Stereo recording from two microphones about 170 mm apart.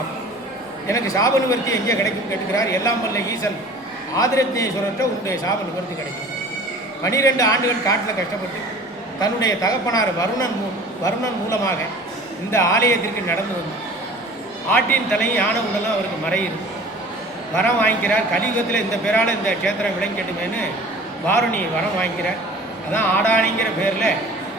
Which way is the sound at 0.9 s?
20° left (ahead or behind).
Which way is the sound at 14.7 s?
10° left (ahead or behind).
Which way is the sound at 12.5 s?
15° left (ahead or behind).